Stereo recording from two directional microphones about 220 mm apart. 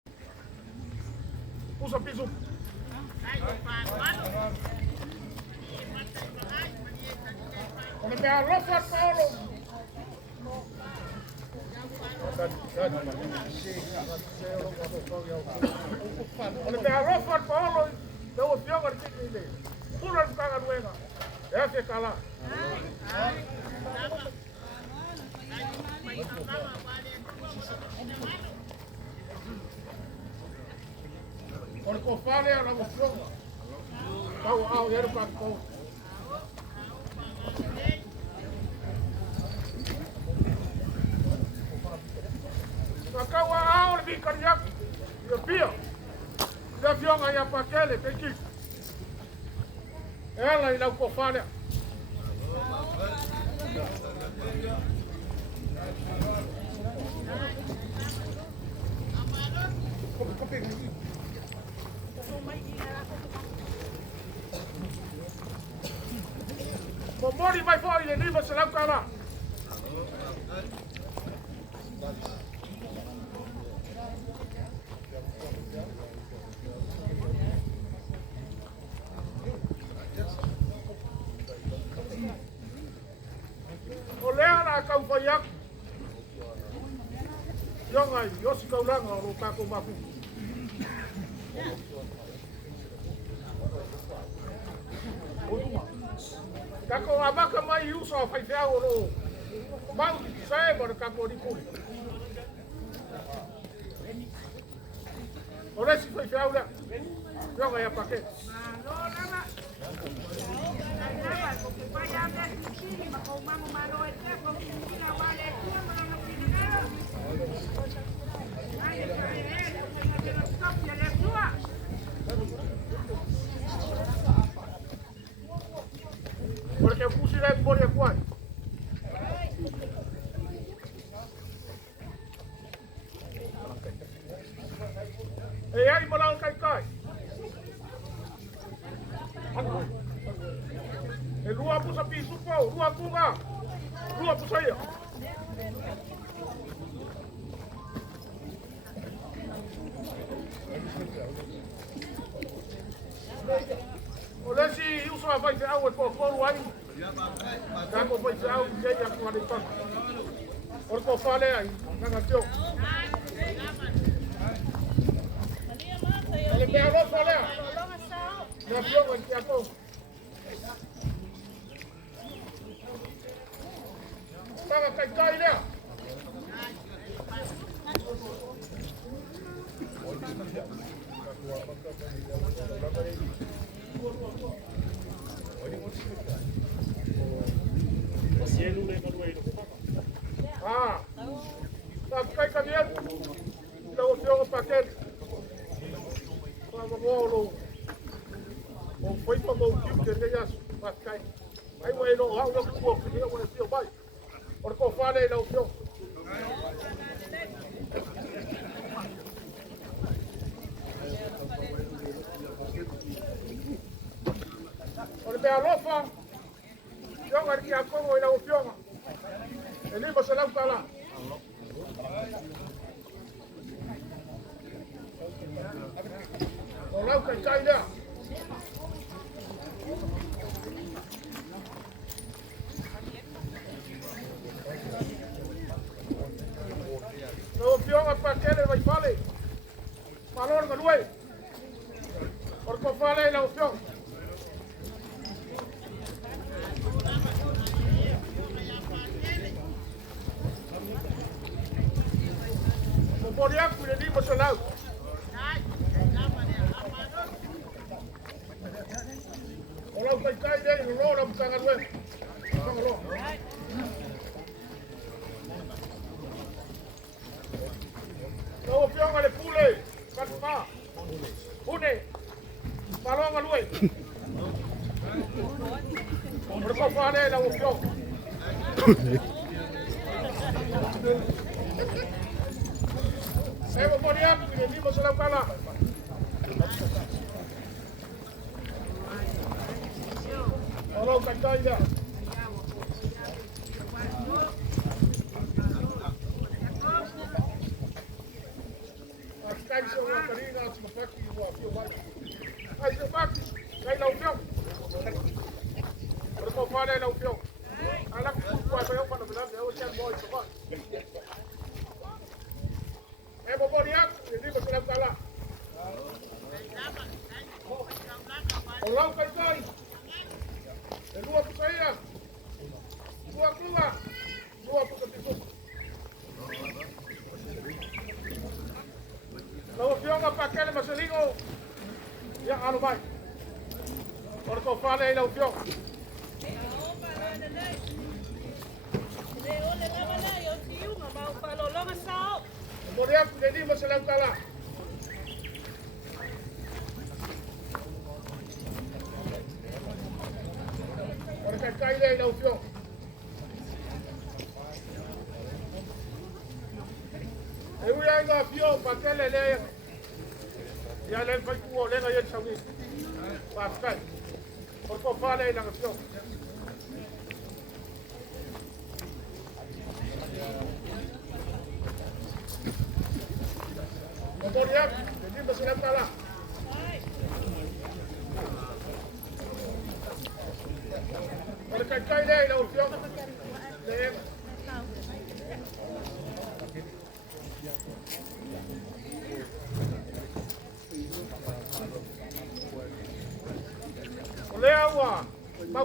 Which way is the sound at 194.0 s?
5° left (ahead or behind).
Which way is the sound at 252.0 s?
45° right (ahead or behind).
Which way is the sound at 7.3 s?
45° right (ahead or behind).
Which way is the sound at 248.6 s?
35° right (ahead or behind).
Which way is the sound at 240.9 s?
5° left (ahead or behind).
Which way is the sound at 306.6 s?
5° left (ahead or behind).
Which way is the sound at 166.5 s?
30° right (ahead or behind).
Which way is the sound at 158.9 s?
5° left (ahead or behind).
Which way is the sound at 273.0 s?
5° left (ahead or behind).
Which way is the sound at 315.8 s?
35° left (ahead or behind).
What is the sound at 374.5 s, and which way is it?
Speech, 45° right (ahead or behind).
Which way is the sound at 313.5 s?
40° right (ahead or behind).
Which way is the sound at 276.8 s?
5° left (ahead or behind).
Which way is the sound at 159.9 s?
50° left (ahead or behind).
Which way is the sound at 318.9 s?
25° right (ahead or behind).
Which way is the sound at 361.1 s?
5° left (ahead or behind).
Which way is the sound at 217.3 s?
5° right (ahead or behind).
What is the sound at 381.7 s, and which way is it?
Speech, 45° right (ahead or behind).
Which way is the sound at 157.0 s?
55° left (ahead or behind).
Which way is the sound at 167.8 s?
10° left (ahead or behind).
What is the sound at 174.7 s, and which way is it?
Speech, 40° right (ahead or behind).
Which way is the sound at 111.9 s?
15° right (ahead or behind).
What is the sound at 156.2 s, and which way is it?
Speech, 10° left (ahead or behind).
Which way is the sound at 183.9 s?
55° left (ahead or behind).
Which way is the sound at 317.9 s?
5° right (ahead or behind).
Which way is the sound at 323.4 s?
45° right (ahead or behind).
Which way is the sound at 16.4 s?
5° left (ahead or behind).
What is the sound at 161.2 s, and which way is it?
Speech, 5° left (ahead or behind).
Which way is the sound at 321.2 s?
45° right (ahead or behind).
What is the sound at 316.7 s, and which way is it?
Vehicle, centre (ahead or behind).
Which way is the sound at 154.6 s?
5° left (ahead or behind).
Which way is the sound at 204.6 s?
5° left (ahead or behind).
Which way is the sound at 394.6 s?
5° left (ahead or behind).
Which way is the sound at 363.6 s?
5° left (ahead or behind).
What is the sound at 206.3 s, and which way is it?
Clip-clop, 50° left (ahead or behind).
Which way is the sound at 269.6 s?
Centre (ahead or behind).